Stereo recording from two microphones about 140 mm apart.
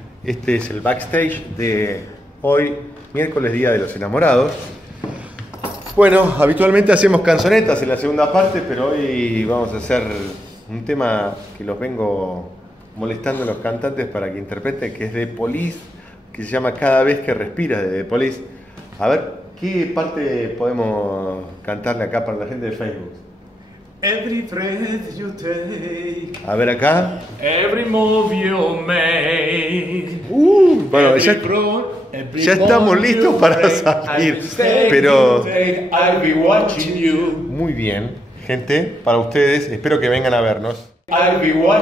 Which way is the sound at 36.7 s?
10° left (ahead or behind).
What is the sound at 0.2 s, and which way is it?
A man's voice, 5° left (ahead or behind).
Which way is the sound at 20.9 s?
10° left (ahead or behind).